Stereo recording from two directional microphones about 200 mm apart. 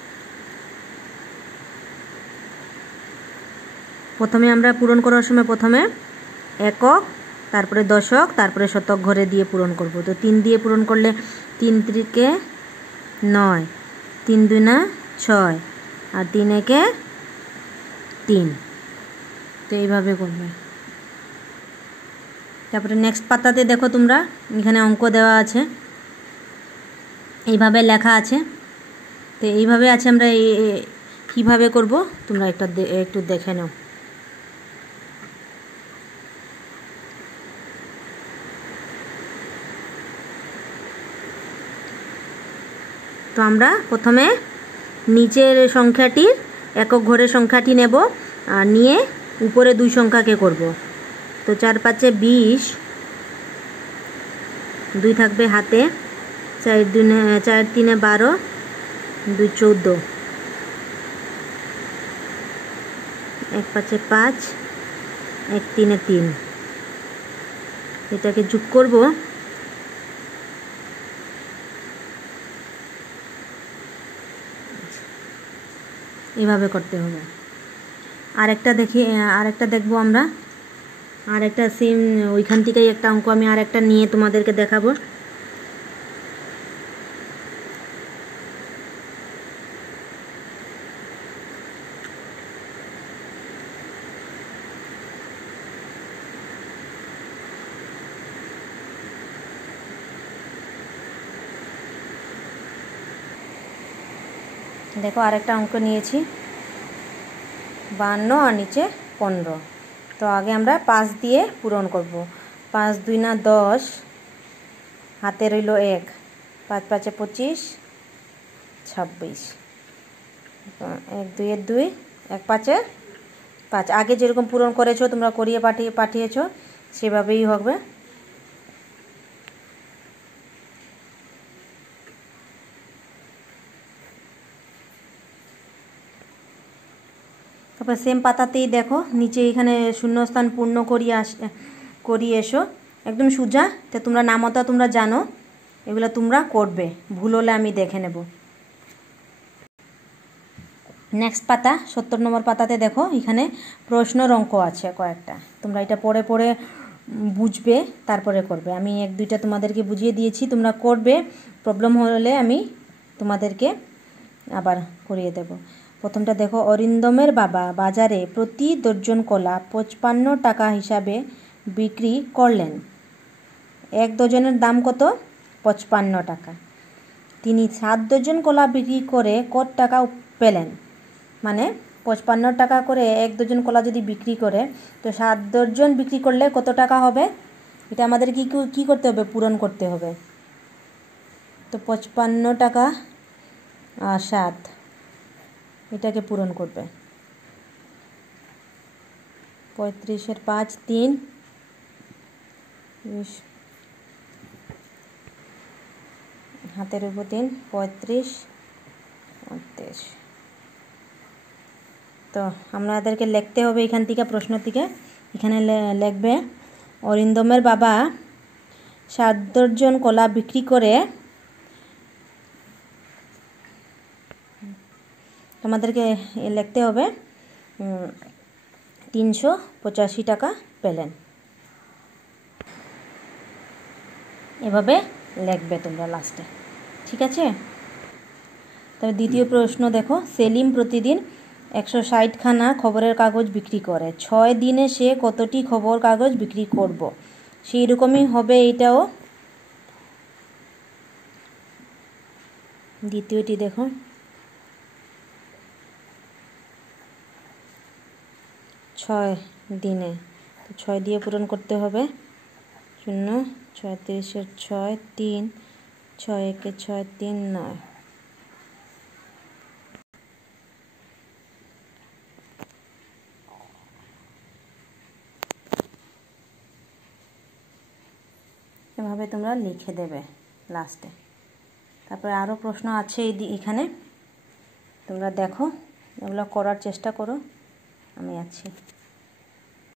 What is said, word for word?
প্রথমে আমরা পূরণ করার সময় প্রথমে একক, তারপরে দশক, তারপরে শতক ঘরে দিয়ে পূরণ করব। তো তিন দিয়ে পূরণ করলে তিন ত্রিকে নয়, তিন দুই না ছয়, আর তিন একে তিন। তো এইভাবে করবে। তারপরে নেক্সট পাতাতে দেখো তোমরা, এখানে অঙ্ক দেওয়া আছে, এইভাবে লেখা আছে। তো এইভাবে আছে, আমরা কীভাবে করব তোমরা একটা একটু দেখে নাও। তো আমরা প্রথমে নিচের সংখ্যাটির একক ঘরের সংখ্যাটি নেব, আর নিয়ে উপরে দুই সংখ্যাকে করব। তো চার পাঁচে বিশ, দুই থাকবে হাতে, চার দুনে চার তিনে বারো, দুই চৌদ্দো, এক পাঁচে পাঁচ, এক তিনে তিন। এটাকে যোগ করব। এভাবে করতে হবে। আরেকটা দেখি, আরেকটা দেখবো আমরা, আরেকটা সেম ওইখান থেকেই একটা অঙ্ক আমি আরেকটা নিয়ে তোমাদেরকে দেখাবো। দেখো আরেকটা অঙ্ক নিয়েছি, বান্ন আর নিচে পনেরো। তো আগে আমরা পাঁচ দিয়ে পূরণ করব। পাঁচ দুই না দশ, হাতে রইল এক, পাঁচ পাঁচে পঁচিশ, ছাব্বিশ, এক দুইয়ের দুই, এক পাঁচে পাঁচ। আগে যেরকম পূরণ করেছো তোমরা করিয়ে পাঠিয়ে পাঠিয়েছো সেভাবেই হবে। তারপর সেম পাতাতেই দেখো নিচে এখানে শূন্যস্থান পূর্ণ করিয়ে আস করিয়ে এসো, একদম সোজা। তো তোমরা নামতা তোমরা জানো, এগুলো তোমরা করবে, ভুল হলে আমি দেখে নেব। নেক্সট পাতা সত্তর নম্বর পাতাতে দেখো এখানে প্রশ্নের অঙ্ক আছে কয়েকটা, তোমরা এটা পড়ে পড়ে বুঝবে তারপরে করবে। আমি এক দুইটা তোমাদেরকে বুঝিয়ে দিয়েছি, তোমরা করবে, প্রবলেম হলে আমি তোমাদেরকে আবার করিয়ে দেব। প্রথমটা দেখো, অরিন্দমের বাবা বাজারে প্রতি দর্জন কলা পঁচপান্ন টাকা হিসাবে বিক্রি করলেন। এক ডজনের দাম কত? পঁচপান্ন টাকা। তিনি সাত ডজন কলা বিক্রি করে কত টাকা পেলেন? মানে পঁচপান্ন টাকা করে এক ডজন কলা যদি বিক্রি করে তো সাত ডজন বিক্রি করলে কত টাকা হবে? এটা আমাদের কি কি করতে হবে? পূরণ করতে হবে। তো পঁচপান্ন টাকা আর সাত, এটাকে পূরণ করবে। পঁয়ত্রিশের পাঁচ তিন, হাতের উপর তিন, পঁয়ত্রিশ আটত্রিশ। তো আমাদেরকে লিখতে হবে এখান থেকে, প্রশ্ন থেকে এখানে লিখবে অরিন্দমের বাবা সাত ডজন কলা বিক্রি করে, আমাদেরকে লিখতে হবে তিনশো পঁচাশি টাকা পেলেন। এভাবে লিখবে তোমরা লাস্টে, ঠিক আছে? তবে দ্বিতীয় প্রশ্ন দেখো, সেলিম প্রতিদিন একশো ষাটখানা খবরের কাগজ বিক্রি করে, ছয় দিনে সে কতটি খবর কাগজ বিক্রি করব? সেই রকমই হবে এইটাও। দ্বিতীয়টি দেখো, ছয় দিনে, তো ছয় দিয়ে পূরণ করতে হবে। শূন্য, ছয়ত্রিশের ছয় তিন, ছয় একে ছয় তিন নয়। এভাবে তোমরা লিখে দেবে লাস্টে। তারপরে আরও প্রশ্ন আছে এখানে, তোমরা দেখো, এগুলো করার চেষ্টা করো, আমি আছি।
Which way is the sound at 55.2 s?
10° left (ahead or behind).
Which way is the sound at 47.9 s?
5° right (ahead or behind).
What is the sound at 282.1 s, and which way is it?
A woman's voice, 10° right (ahead or behind).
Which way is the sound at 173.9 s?
5° left (ahead or behind).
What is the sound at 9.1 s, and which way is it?
A man's voice, 15° left (ahead or behind).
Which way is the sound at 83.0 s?
15° right (ahead or behind).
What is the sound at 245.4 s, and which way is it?
Speech, centre (ahead or behind).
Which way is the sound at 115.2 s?
5° left (ahead or behind).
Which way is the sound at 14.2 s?
15° left (ahead or behind).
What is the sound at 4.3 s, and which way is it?
A man's voice, 15° left (ahead or behind).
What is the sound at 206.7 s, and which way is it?
Speech, 15° left (ahead or behind).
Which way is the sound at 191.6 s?
20° left (ahead or behind).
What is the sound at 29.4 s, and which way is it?
A woman's voice, 20° left (ahead or behind).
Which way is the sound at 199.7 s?
20° left (ahead or behind).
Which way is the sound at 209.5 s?
10° left (ahead or behind).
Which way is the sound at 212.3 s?
10° left (ahead or behind).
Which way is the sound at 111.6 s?
5° left (ahead or behind).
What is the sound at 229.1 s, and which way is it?
A woman's voice, 5° left (ahead or behind).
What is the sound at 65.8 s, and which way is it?
Speech, 5° left (ahead or behind).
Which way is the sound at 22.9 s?
20° left (ahead or behind).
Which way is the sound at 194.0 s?
15° left (ahead or behind).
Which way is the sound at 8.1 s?
10° left (ahead or behind).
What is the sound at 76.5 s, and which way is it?
Speech, 15° right (ahead or behind).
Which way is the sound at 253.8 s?
Centre (ahead or behind).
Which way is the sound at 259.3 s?
25° left (ahead or behind).